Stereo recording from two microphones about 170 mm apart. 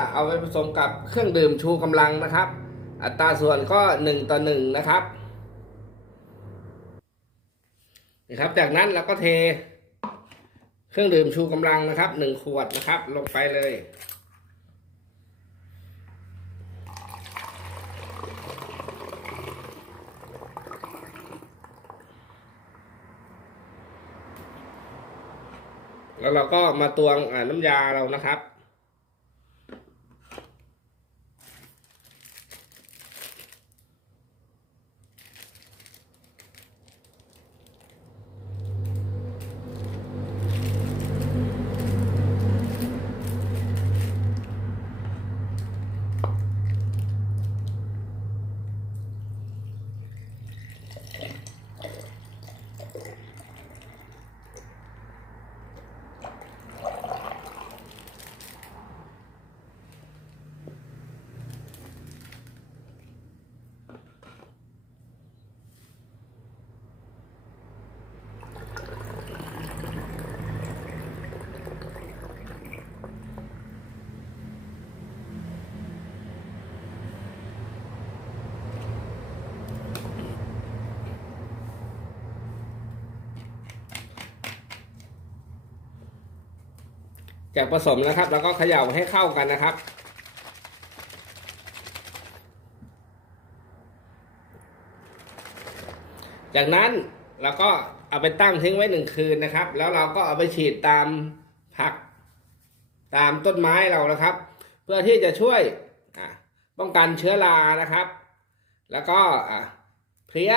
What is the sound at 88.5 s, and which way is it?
Speech, 40° left (ahead or behind).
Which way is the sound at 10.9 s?
45° left (ahead or behind).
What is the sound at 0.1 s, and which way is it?
Speech, 30° left (ahead or behind).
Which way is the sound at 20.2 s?
10° left (ahead or behind).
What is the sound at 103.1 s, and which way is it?
Speech, 45° left (ahead or behind).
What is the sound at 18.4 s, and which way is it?
Water, 5° left (ahead or behind).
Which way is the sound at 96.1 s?
40° left (ahead or behind).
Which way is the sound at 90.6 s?
20° left (ahead or behind).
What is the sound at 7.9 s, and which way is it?
Speech, 60° left (ahead or behind).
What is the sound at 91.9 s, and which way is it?
Machine gun, 30° left (ahead or behind).